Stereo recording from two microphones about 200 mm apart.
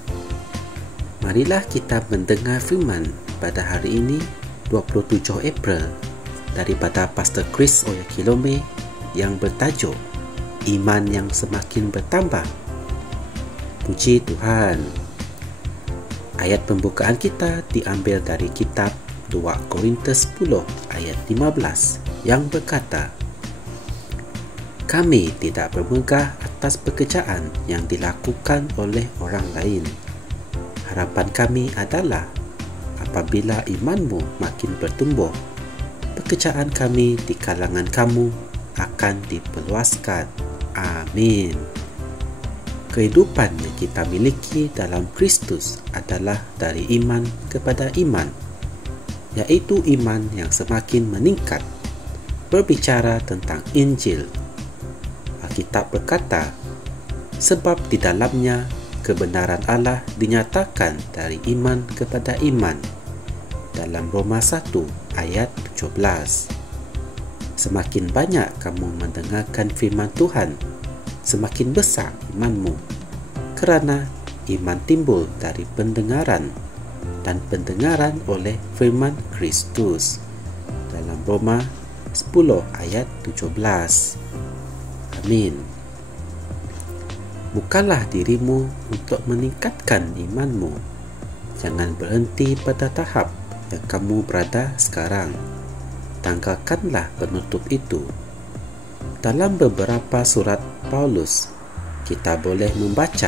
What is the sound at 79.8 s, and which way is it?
Speech, centre (ahead or behind).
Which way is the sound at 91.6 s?
20° left (ahead or behind).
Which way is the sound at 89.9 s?
15° left (ahead or behind).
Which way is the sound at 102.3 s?
20° left (ahead or behind).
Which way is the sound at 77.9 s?
15° left (ahead or behind).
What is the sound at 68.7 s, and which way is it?
Speech, centre (ahead or behind).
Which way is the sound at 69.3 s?
15° left (ahead or behind).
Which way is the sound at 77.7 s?
Centre (ahead or behind).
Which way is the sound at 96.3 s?
20° left (ahead or behind).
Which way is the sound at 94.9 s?
15° left (ahead or behind).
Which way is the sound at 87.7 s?
20° left (ahead or behind).